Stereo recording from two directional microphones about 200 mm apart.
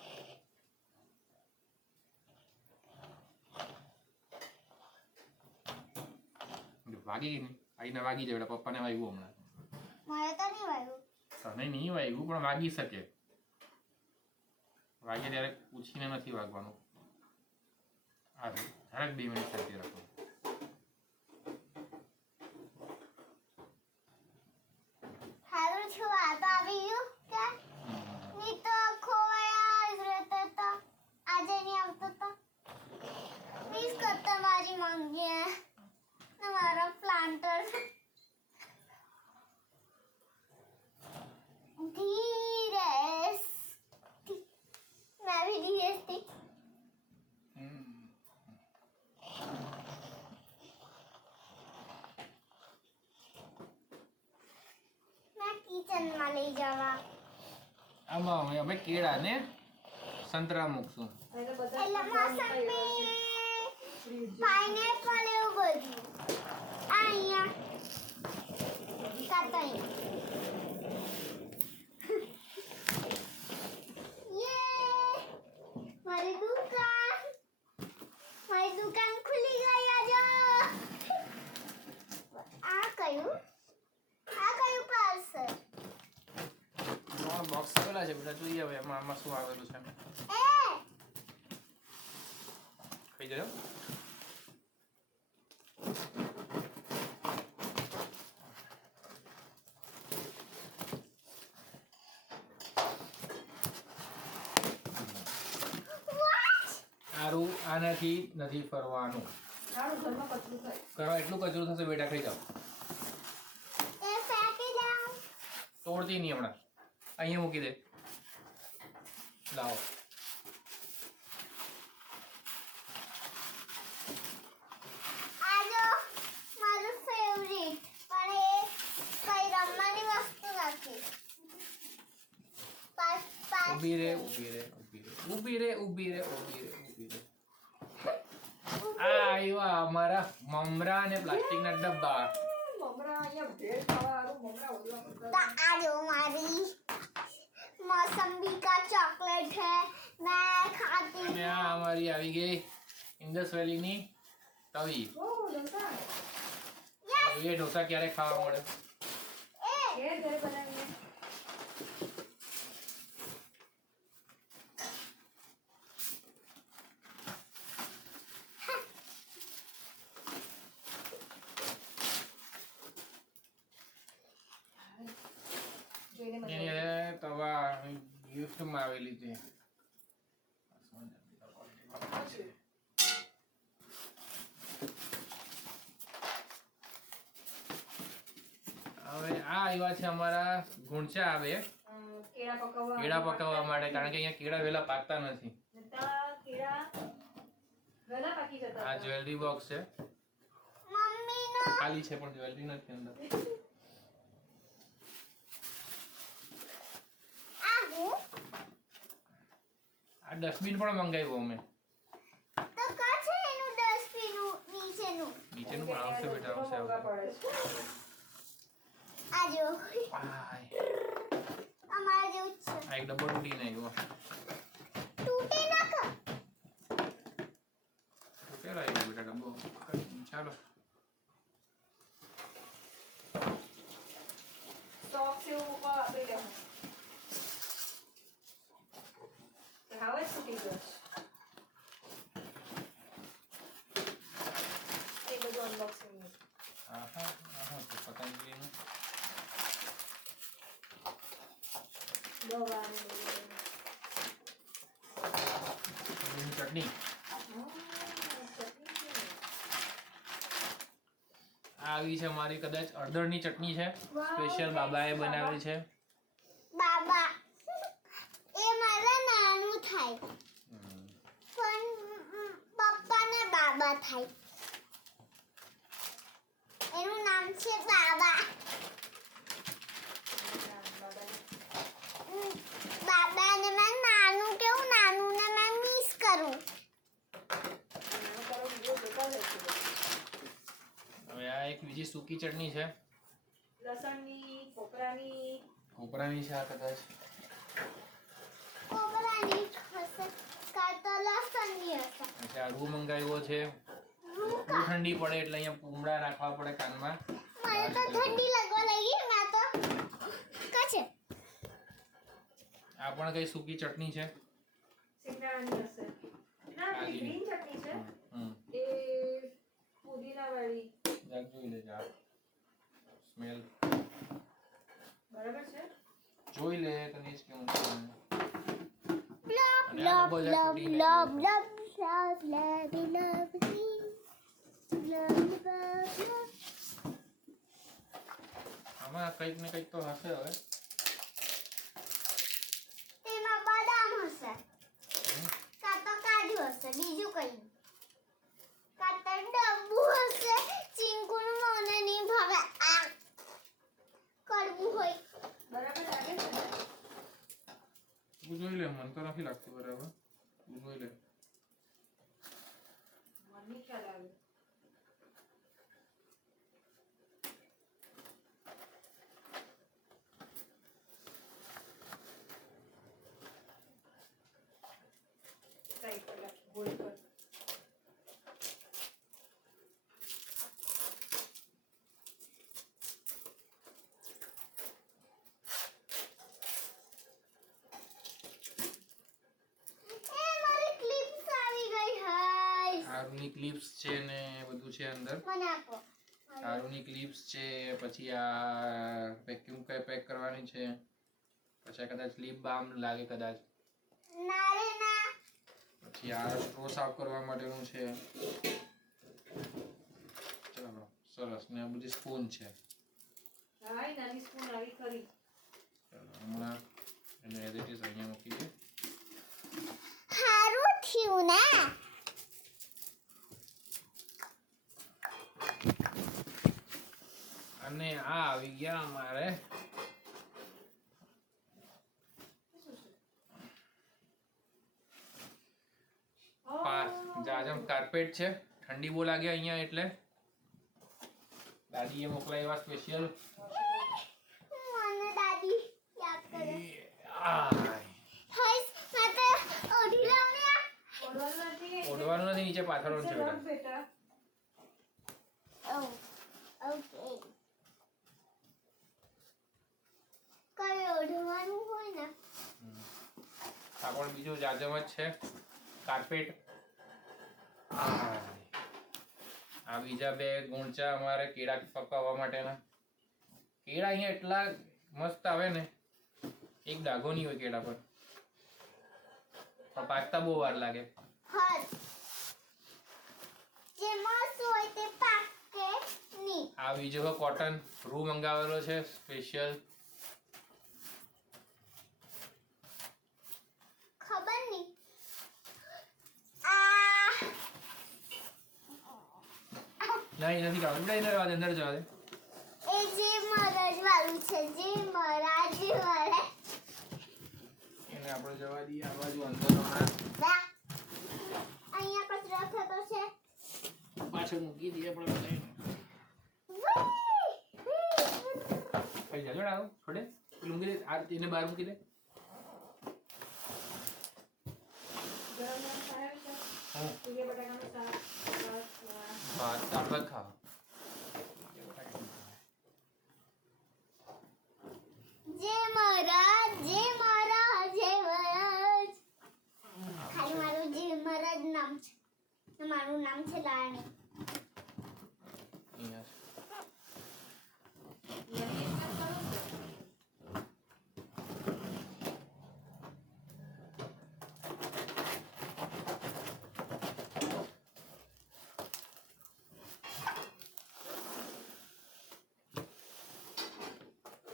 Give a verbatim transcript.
વાગી ગઈ ને આઈને વાગી જાય એટલે પપ્પાને વાગ્યું હમણાં મારે તો નહીં વાગ્યું તને નહીં વાગ્યું પણ વાગી શકે વાગે ત્યારે પૂછીને નથી વાગવાનું આ જરાક બે મિનિટ શાંતિ રાખો હારું છું આ તો આવી ગયું કે ની તો ખોવાયા જ રહેતો તો આજે નહીં આવતો તો પ્લીઝ કરતા મારી માંગીએ हमारा प्लांटर धीरे मैं भी धीरे थी मैं किचन में ले जावा आमा मैं अबे केड़ा ने संतरा मूकશું એટલે મોસંબી પાઇનેપલ એવું બધું અહીંયા કાતા યે મારી દુકાન મારી દુકાન ખુલી ગઈ આજે આ કયું આ કયું પાર્સલ આ બોક્સ ખોલા છે બેટા જોઈએ હવે આમાં આમાં શું આવેલું છે એ ખાઈ જાવ આરું આનાથી નથી ફરવાનું આરું ઘરમાં કચરું થાય કરો એટલું કચરું થશે બેટા ખાઈ જાવ એ ફેંકી જાવ તોડતી નહીં હમણાં અહીંયા મૂકી દે લાવો આજો મારું ફેવરિટ પણ એ કઈ રમવાની વસ્તુ નથી પાસ પાસ ઊભી રે ઊભી રે ઊભી રે ઊભી રે ઊભી રે ઊભી રે આ આયા અમારા મમરા અને પ્લાસ્ટિકના ડબ્બા મમરા અહીંયા ભેળ ખાવાનું મમરા ઓલા તો આ જો મારી मौसम्बी का चॉकलेट है मैं खाती हूं मैं हमारी આવી ગઈ ઇન્ડસ વેલી ની તવી ઓ ડોસા યસ ये डोसा ક્યારે ખાવા મળે એ ઘરે ઘરે બનાવીને ये तवा गिफ्ट में आवेली છે હવે આ આવ્યા છે અમારા ગુણચા આવે કેળા પકાવવા કેળા પકાવવા માટે કારણ કે અહીંયા કેળા વેલા પાકતા નથી નતા કેળા વેલા પાકી જતા આ જ્વેલરી બોક્સ છે મમ્મી નો ખાલી છે પણ જ્વેલરી નથી અંદર આ ડસ્ટબિન પણ મંગાવ્યું અમે તો કા છે એનું ડસ્ટબિન નીચેનું નીચેનું પણ આવશે બેટા આવશે આજો અમાર જેવું છે આ એક ડબ્બો તૂટી ન ગયો તૂટે ના કા તૂટેલા એ બેટા ડબ્બો ચાલો સોક્સ એવું ઉપર આપી દે How is it good? ये लोग unboxing में. आहा आहा तो पता नहीं है. दो बार में. चटनी. આવી છે મારી કદાચ અડદરની ચટણી છે સ્પેશિયલ બાબાએ બનાવેલી છે બાબા એ મારા નાનું થાય પણ પપ્પાને બાબા થાય એનું નામ છે બાબા બાબાને મેં નાનું કેવું નાનું ને મેં મિસ કરું હવે આ એક બીજી સૂકી ચટણી છે લસણની, કોપરાની કોપરાની છે આ કદાચ કોપરાની હશે કાતો લસણની હશે. અચ્છા રૂ મંગાવ્યો છે. રૂ ઠંડી પડે એટલે અહીંયા પૂમડા રાખવા પડે કાનમાં. મને તો ઠંડી લાગવા લાગી. મેં તો કાચે આ પણ કઈ સૂકી ચટણી છે. સિંગદાણાની હશે. ના ગ્રીન ચટણી છે. હમ એ પુદીના વાળી જાગ જોઈ લે જા સ્મેલ બરાબર છે. જોઈ લે તને જ કેવું છે. Blob blob blob blob blob blob blob આમાં કંઈક ને કંઈક તો હશે. હવે તેમાં બદામ હશે કાં તો કાજુ હશે. બીજું કઈ કાં તો ડબ્બુ હશે. ચીંકુનું મને નહીં ભાવે. આ કડવું હોય બરાબર લાગે છે. તું જોઈ લે. મને તો નથી લાગતું બરાબર. તું જોઈ લે. મને ખ્યાલ આવે. સાઈડ પર ગોળ પર આરુની ક્લિપ્સ છે ને બધું છે અંદર. મને આપો. આરુની ક્લિપ્સ છે. પછી આ વેક્યુમ કઈ પેક કરવાની છે. પછી કદાચ લિપ બામ લાગે કદાચ. ના રે ના. પછી આ સ્ટ્રો સાફ કરવા માટેનું છે. ચલો સરસ. ને આ બધી સ્પૂન છે. હા નાની સ્પૂન આવી ખરી. ચલો હમણાં એને એઝ ઇટ ઇઝ અહીંયા મૂકી દે. હારું થયું ને. અને આ આવી ગયા અમારે જાજમ કાર્પેટ છે. ઠંડી બહુ લાગે અહીંયા એટલે દાદીએ મોકલાવ્યા સ્પેશિયલ. મને દાદી યાદ કરે. હાય માતે ઓઢી લાવને. ઓઢવાનું નથી. ઓઢવાનું નથી. નીચે પાથરવાનું છે બેટા. ઓ ઓકે. કઈ ઓઢવાનું હોય ને. આ પણ બીજું જાજમ જ છે કાર્પેટ. આ બીજા બે ગુણચા અમારે કેળા પકાવવા માટેના. કેળા અહીંયા એટલા મસ્ત આવે ને. એક ડાઘો નહીં હોય કેળા પર. પણ પાકતા બહુ વાર લાગે. જે મસ્ત હોય તે પાકે નહીં. આ બીજો કોટન રૂ મંગાવેલો છે સ્પેશિયલ. ખબર નહીં. નહીં નથી કાઢવું. બેટા અંદર અંદર જવા દે. એ જે મરજ વાળું છે. જે મરાજ વાળે એને આપણે જવા દઈએ. આ બાજુ અંદર હમણાં અહીંયા કચરો થતો છે. પાછળ મૂકી દઈએ આપણે લઈને. કઈ જા જોડા છોડે. પેલું મૂકી દે. આ એને બહાર મૂકી દે. ભાત દાળ ભાત ખાવા. જે મહારાજ જે મહારાજ જે મહારાજ. ખાલી મારું જે મહારાજ નામ છે. મારું નામ છે લાણી.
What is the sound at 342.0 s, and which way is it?
Crushing, centre (ahead or behind).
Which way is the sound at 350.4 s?
15° left (ahead or behind).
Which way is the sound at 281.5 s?
5° right (ahead or behind).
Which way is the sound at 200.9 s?
15° left (ahead or behind).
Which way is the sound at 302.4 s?
Centre (ahead or behind).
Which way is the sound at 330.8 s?
10° right (ahead or behind).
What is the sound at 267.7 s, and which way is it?
Babbling, 10° left (ahead or behind).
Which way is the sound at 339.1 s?
Centre (ahead or behind).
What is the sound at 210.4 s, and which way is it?
Speech, centre (ahead or behind).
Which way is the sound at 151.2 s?
Centre (ahead or behind).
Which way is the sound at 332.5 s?
35° right (ahead or behind).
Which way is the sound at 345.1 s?
Centre (ahead or behind).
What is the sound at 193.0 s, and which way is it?
Speech, centre (ahead or behind).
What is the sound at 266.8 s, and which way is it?
Child singing, 10° left (ahead or behind).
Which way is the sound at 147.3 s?
10° left (ahead or behind).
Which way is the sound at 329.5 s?
45° right (ahead or behind).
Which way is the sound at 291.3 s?
Centre (ahead or behind).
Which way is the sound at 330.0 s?
30° right (ahead or behind).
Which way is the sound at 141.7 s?
Centre (ahead or behind).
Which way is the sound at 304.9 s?
Centre (ahead or behind).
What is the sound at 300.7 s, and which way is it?
Child singing, 15° left (ahead or behind).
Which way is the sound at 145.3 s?
15° left (ahead or behind).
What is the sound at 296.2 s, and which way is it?
Speech, centre (ahead or behind).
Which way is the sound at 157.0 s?
5° left (ahead or behind).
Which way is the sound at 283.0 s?
15° left (ahead or behind).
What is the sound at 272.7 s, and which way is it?
Child singing, 15° left (ahead or behind).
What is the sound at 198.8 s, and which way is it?
Speech, centre (ahead or behind).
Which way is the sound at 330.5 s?
15° right (ahead or behind).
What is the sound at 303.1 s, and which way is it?
Speech, centre (ahead or behind).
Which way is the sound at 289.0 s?
Centre (ahead or behind).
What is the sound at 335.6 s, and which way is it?
A child's voice, 65° right (ahead or behind).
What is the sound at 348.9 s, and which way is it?
A child's voice, 10° left (ahead or behind).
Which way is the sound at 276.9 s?
15° left (ahead or behind).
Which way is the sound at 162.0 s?
20° left (ahead or behind).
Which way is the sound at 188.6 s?
Centre (ahead or behind).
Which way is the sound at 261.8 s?
Centre (ahead or behind).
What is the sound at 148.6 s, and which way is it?
Child singing, 15° left (ahead or behind).